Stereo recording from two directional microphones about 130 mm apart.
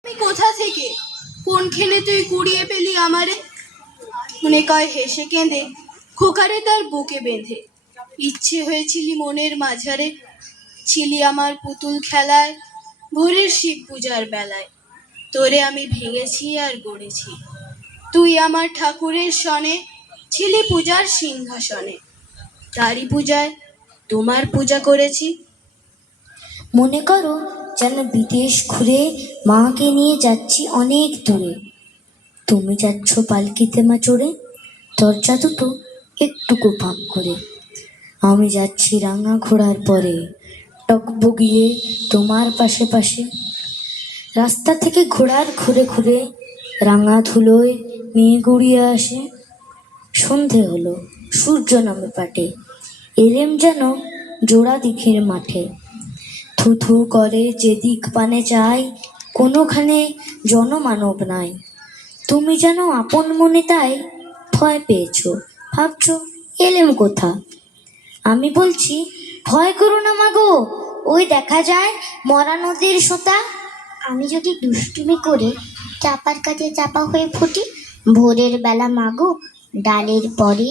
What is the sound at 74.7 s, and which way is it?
A woman's voice, 30° right (ahead or behind).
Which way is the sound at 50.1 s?
25° right (ahead or behind).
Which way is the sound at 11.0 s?
20° right (ahead or behind).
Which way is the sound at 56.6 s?
25° right (ahead or behind).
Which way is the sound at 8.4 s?
20° right (ahead or behind).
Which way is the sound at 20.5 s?
15° right (ahead or behind).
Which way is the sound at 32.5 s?
25° right (ahead or behind).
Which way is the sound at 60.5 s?
25° right (ahead or behind).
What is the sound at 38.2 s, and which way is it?
Speech, 25° right (ahead or behind).